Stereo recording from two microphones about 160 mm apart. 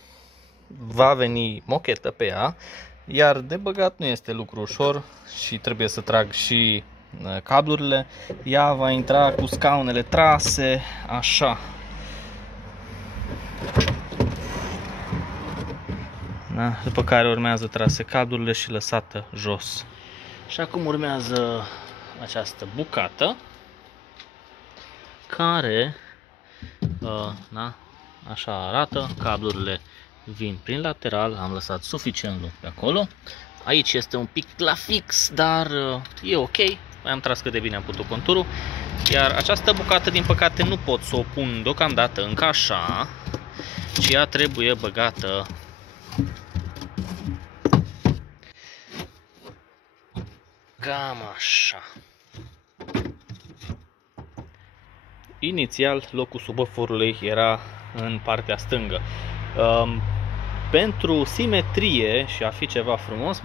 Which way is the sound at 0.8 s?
15° right (ahead or behind).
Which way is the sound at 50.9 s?
10° right (ahead or behind).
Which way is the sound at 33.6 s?
15° left (ahead or behind).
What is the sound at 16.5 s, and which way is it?
Speech, 10° right (ahead or behind).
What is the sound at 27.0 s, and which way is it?
Speech, 10° right (ahead or behind).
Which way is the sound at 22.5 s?
30° right (ahead or behind).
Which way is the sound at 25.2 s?
15° right (ahead or behind).